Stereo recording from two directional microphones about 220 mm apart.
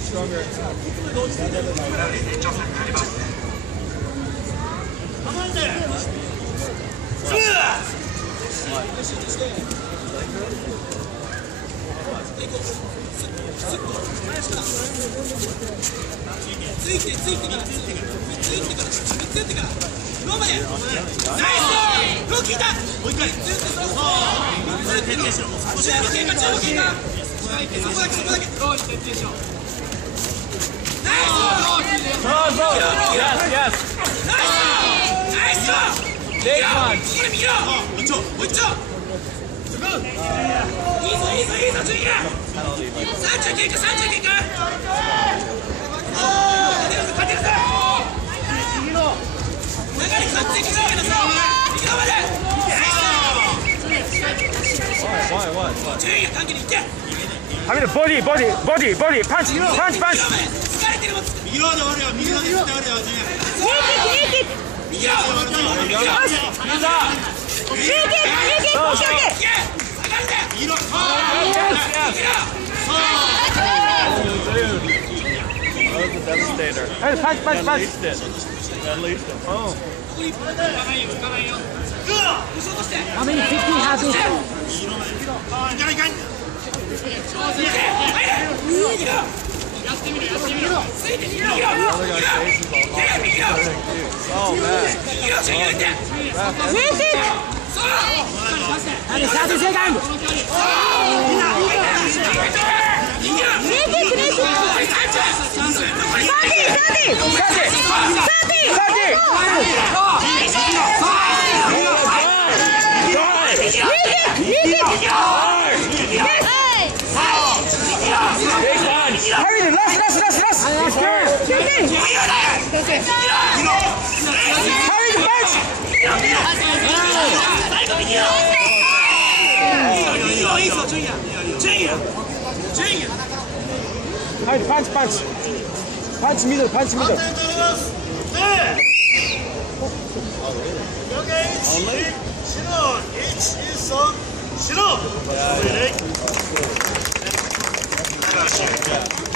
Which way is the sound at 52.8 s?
20° right (ahead or behind).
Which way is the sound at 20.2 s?
20° right (ahead or behind).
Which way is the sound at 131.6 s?
5° right (ahead or behind).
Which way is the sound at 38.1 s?
20° right (ahead or behind).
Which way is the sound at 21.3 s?
20° right (ahead or behind).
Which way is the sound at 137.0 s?
20° left (ahead or behind).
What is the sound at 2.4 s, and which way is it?
Speech, 35° right (ahead or behind).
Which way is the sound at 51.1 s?
20° right (ahead or behind).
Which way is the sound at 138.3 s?
20° left (ahead or behind).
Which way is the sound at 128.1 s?
Centre (ahead or behind).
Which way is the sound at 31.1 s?
20° right (ahead or behind).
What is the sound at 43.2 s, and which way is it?
Chatter, 15° right (ahead or behind).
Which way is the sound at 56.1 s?
20° right (ahead or behind).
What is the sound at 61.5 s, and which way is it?
Speech, 25° right (ahead or behind).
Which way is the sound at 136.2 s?
35° left (ahead or behind).